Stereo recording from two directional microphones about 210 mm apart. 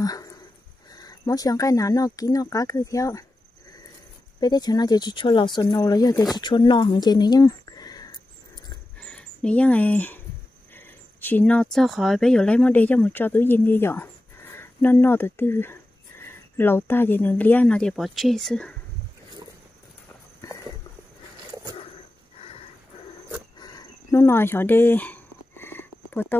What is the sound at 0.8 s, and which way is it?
Speech, 15° left (ahead or behind).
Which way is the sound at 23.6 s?
20° left (ahead or behind).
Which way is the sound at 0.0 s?
15° left (ahead or behind).